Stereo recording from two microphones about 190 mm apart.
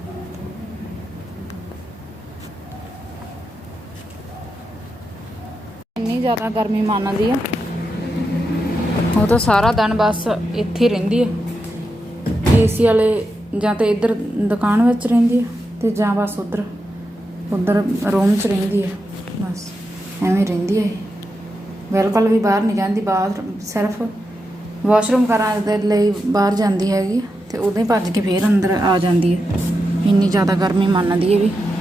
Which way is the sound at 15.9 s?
15° right (ahead or behind).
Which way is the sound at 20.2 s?
15° right (ahead or behind).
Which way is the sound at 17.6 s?
10° right (ahead or behind).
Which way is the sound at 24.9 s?
5° right (ahead or behind).